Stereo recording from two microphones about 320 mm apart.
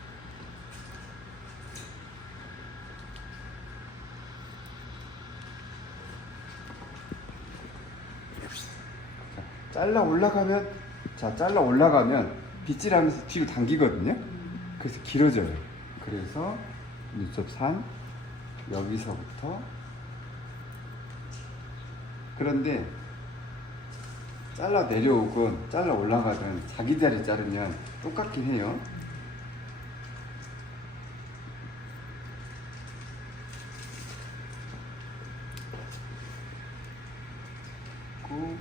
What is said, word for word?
잘라 올라가면, 자, 잘라 올라가면 빗질하면서 뒤로 당기거든요. 그래서 길어져요. 그래서 눈썹 산 여기서부터, 그런데 잘라 내려오건 잘라 올라가든 자기 자리 자르면 똑같긴 해요.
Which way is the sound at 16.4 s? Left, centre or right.
Centre.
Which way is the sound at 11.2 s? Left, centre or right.
Centre.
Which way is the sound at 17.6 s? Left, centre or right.
Centre.